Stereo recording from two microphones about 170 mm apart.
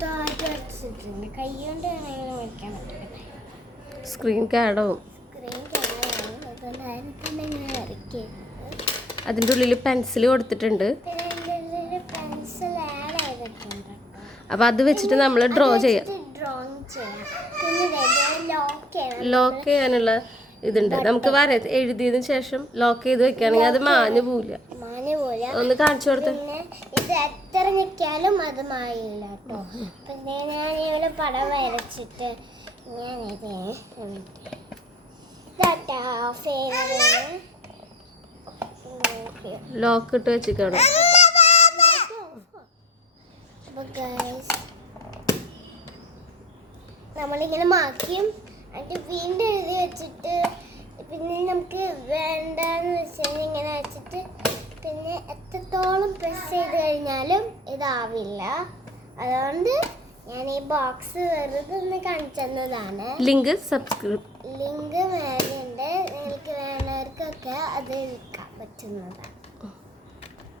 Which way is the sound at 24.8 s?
15° right (ahead or behind).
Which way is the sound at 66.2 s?
20° right (ahead or behind).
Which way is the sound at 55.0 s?
15° right (ahead or behind).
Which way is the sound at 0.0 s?
10° right (ahead or behind).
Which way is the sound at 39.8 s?
5° right (ahead or behind).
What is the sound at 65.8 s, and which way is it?
Babbling, 20° right (ahead or behind).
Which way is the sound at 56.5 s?
15° right (ahead or behind).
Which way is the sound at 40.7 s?
35° left (ahead or behind).